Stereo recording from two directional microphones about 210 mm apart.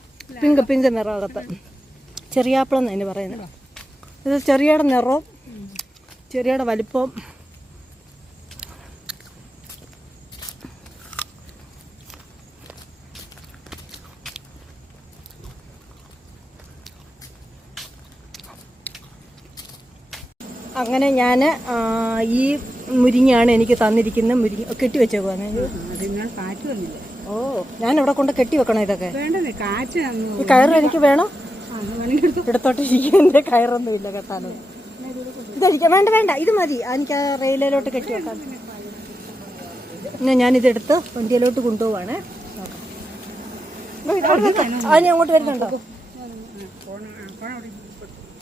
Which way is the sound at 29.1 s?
55° right (ahead or behind).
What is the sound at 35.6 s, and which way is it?
Speech, 15° left (ahead or behind).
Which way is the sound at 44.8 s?
5° right (ahead or behind).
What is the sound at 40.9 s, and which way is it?
Speech, 15° right (ahead or behind).